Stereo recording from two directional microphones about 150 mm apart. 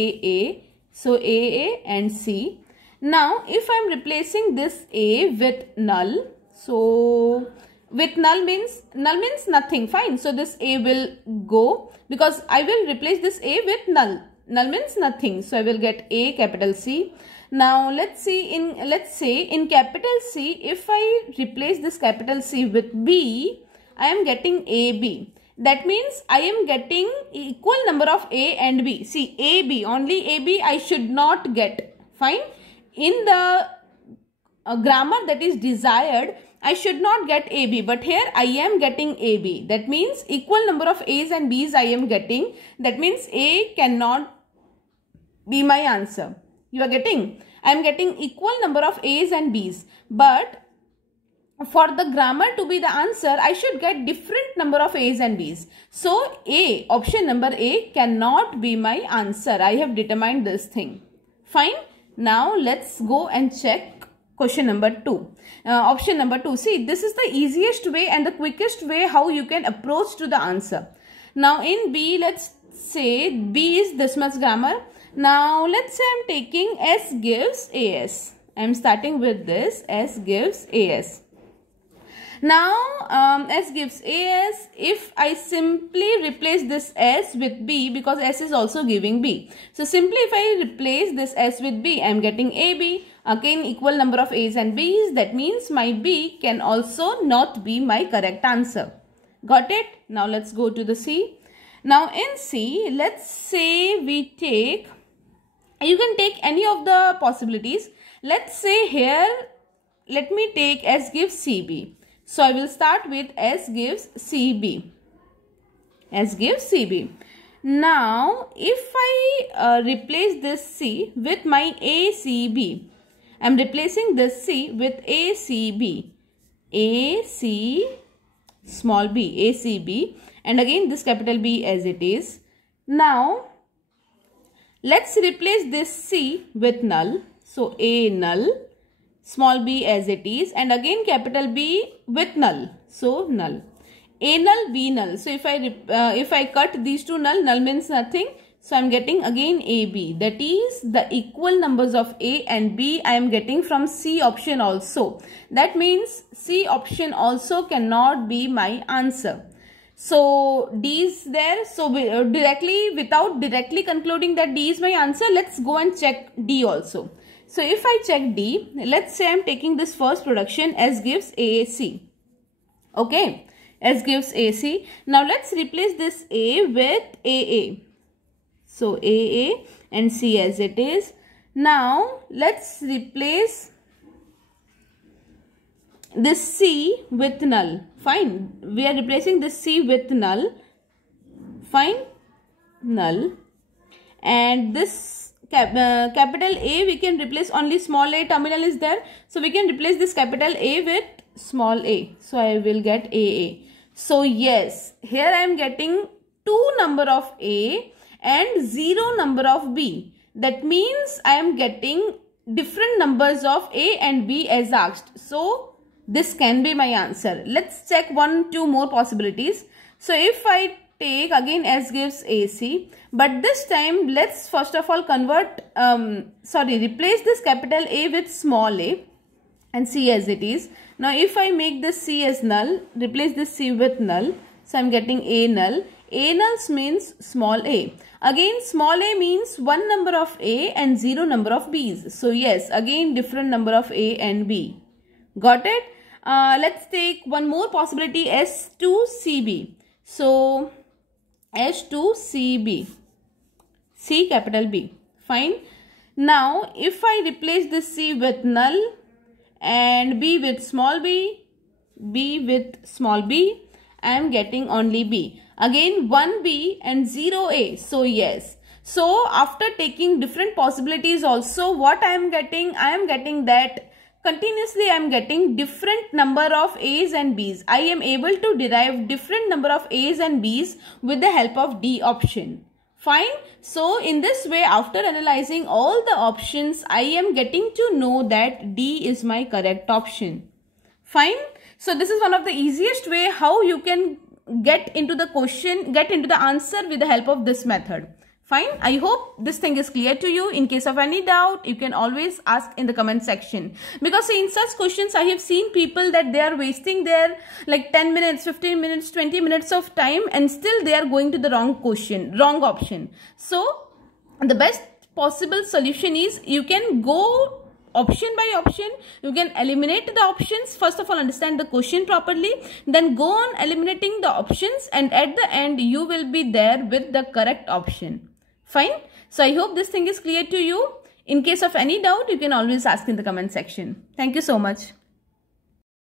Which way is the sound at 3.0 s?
10° left (ahead or behind).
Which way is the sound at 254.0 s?
45° left (ahead or behind).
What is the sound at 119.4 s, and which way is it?
A woman's voice, 40° left (ahead or behind).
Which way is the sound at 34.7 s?
35° left (ahead or behind).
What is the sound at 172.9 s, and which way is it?
A woman's voice, 20° left (ahead or behind).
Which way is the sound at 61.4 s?
35° left (ahead or behind).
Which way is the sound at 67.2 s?
25° left (ahead or behind).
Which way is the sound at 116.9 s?
10° left (ahead or behind).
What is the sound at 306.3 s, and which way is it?
A woman's voice, 15° left (ahead or behind).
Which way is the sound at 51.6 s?
35° left (ahead or behind).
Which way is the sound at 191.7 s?
35° left (ahead or behind).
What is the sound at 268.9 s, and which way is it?
A woman's voice, 25° left (ahead or behind).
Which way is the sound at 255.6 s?
25° left (ahead or behind).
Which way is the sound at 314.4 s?
30° left (ahead or behind).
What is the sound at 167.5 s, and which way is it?
A woman's voice, 20° left (ahead or behind).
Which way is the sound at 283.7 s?
40° left (ahead or behind).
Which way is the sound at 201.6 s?
30° left (ahead or behind).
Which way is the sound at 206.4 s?
25° left (ahead or behind).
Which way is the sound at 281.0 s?
45° left (ahead or behind).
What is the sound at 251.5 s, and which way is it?
Speech, 35° left (ahead or behind).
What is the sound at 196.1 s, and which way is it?
A woman's voice, 50° left (ahead or behind).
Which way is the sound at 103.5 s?
35° left (ahead or behind).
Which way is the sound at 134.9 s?
45° left (ahead or behind).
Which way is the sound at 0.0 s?
30° left (ahead or behind).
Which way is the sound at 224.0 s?
20° left (ahead or behind).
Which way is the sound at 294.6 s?
20° left (ahead or behind).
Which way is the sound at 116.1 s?
45° left (ahead or behind).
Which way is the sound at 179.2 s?
50° left (ahead or behind).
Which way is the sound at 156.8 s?
25° left (ahead or behind).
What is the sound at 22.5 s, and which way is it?
A woman's voice, 25° left (ahead or behind).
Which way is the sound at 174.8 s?
30° left (ahead or behind).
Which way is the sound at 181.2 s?
15° left (ahead or behind).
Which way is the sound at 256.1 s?
15° left (ahead or behind).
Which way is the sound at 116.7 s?
25° left (ahead or behind).